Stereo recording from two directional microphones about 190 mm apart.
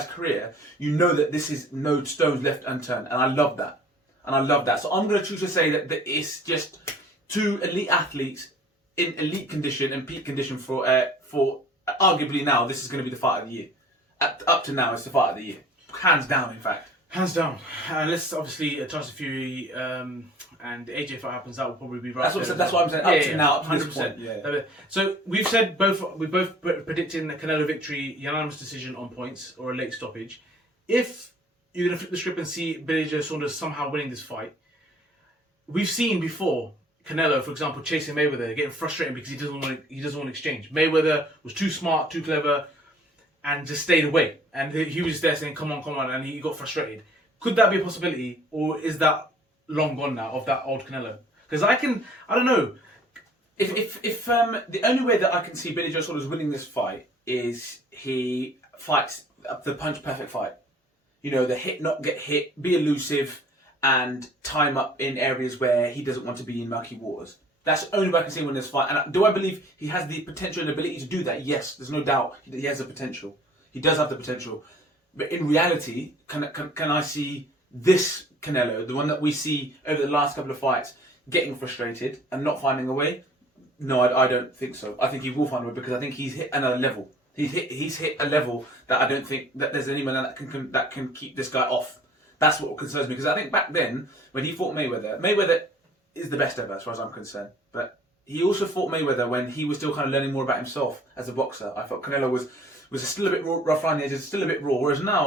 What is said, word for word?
career, you know that this is no stones left unturned. And I love that. And I love that. So I'm going to choose to say that, that it's just two elite athletes in elite condition and peak condition for, uh, for uh, arguably now, this is going to be the fight of the year. Up, up to now, it's the fight of the year. Hands down, in fact. Hands down. And uh, let's obviously uh, Tyson Fury um, and A J fight happens. That will probably be right. That's what, there that's what I'm saying. Up yeah, to yeah, now, up to one hundred percent. This point. Yeah, yeah. So we've said both. We're both predicting the Canelo victory, unanimous decision on points or a late stoppage. If you're going to flip the script and see Billy Joe Saunders somehow winning this fight, we've seen before Canelo, for example, chasing Mayweather, getting frustrated because he doesn't want to, he doesn't want to exchange. Mayweather was too smart, too clever, and just stayed away. And he was there saying, come on, come on, and he got frustrated. Could that be a possibility, or is that long gone now, of that old Canelo? Because I can, I don't know. If if if um, the only way that I can see Billy Joe Saunders winning this fight is he fights the punch perfect fight. You know, the hit, not get hit, be elusive, and time up in areas where he doesn't want to be in murky waters. That's the only way I can see him win this fight. And do I believe he has the potential and ability to do that? Yes, there's no doubt. He has the potential. He does have the potential. But in reality, can, can, can I see this Canelo, the one that we see over the last couple of fights, getting frustrated and not finding a way? No, I, I don't think so. I think he will find a way because I think he's hit another level. He's hit, he's hit a level that I don't think that there's anyone that can, can that can keep this guy off. That's what concerns me. Because I think back then, when he fought Mayweather, Mayweather is the best ever as far as I'm concerned. But he also fought Mayweather when he was still kind of learning more about himself as a boxer. I thought Canelo was was still a bit rough around the edges, still a bit raw. Whereas now,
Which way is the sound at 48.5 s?
5° right (ahead or behind).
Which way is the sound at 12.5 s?
15° left (ahead or behind).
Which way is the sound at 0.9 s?
15° left (ahead or behind).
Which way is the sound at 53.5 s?
15° left (ahead or behind).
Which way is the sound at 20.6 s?
5° right (ahead or behind).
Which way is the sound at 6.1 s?
15° left (ahead or behind).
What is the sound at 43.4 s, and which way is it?
A man's voice, 5° right (ahead or behind).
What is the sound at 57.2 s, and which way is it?
Speech, 15° left (ahead or behind).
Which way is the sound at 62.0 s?
10° left (ahead or behind).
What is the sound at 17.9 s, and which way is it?
Speech, 5° right (ahead or behind).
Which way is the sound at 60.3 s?
Centre (ahead or behind).